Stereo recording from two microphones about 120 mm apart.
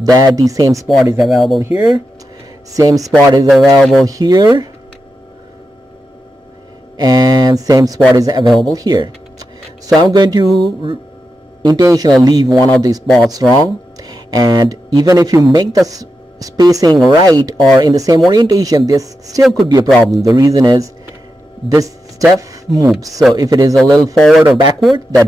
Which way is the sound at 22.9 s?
30° right (ahead or behind).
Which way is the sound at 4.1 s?
35° right (ahead or behind).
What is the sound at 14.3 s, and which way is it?
A man's voice, 35° right (ahead or behind).